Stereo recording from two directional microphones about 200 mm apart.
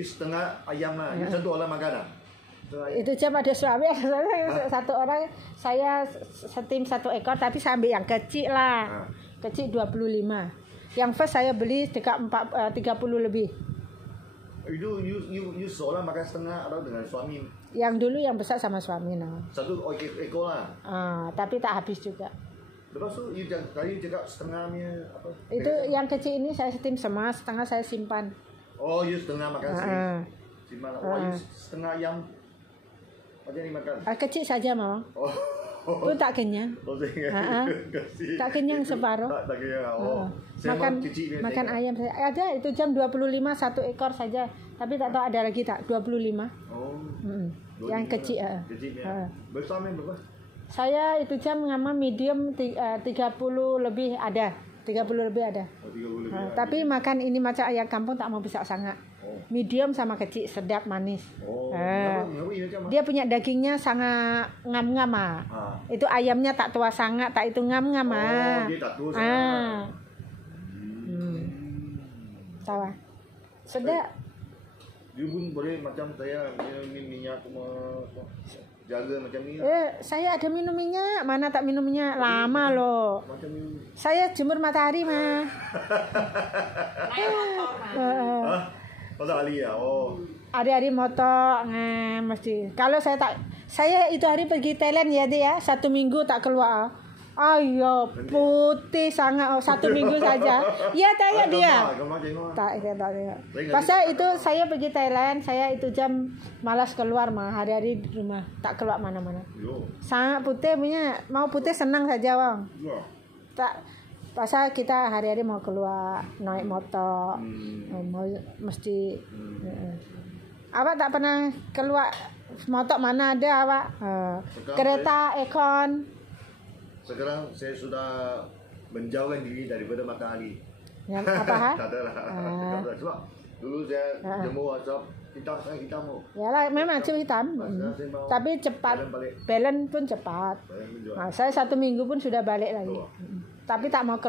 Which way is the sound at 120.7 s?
20° right (ahead or behind).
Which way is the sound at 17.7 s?
20° right (ahead or behind).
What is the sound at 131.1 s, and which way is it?
A woman's voice, 15° right (ahead or behind).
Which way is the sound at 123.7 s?
15° right (ahead or behind).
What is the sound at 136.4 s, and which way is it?
A woman's voice, 20° right (ahead or behind).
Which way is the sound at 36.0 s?
25° right (ahead or behind).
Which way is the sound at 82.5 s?
10° right (ahead or behind).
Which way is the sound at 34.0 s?
20° right (ahead or behind).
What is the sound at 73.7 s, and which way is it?
A woman's voice, 15° right (ahead or behind).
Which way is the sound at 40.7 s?
20° right (ahead or behind).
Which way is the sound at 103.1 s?
20° right (ahead or behind).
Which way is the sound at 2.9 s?
20° right (ahead or behind).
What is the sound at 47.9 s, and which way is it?
A woman's voice, 20° right (ahead or behind).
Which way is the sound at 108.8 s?
10° right (ahead or behind).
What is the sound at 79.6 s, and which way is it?
A woman's voice, 15° right (ahead or behind).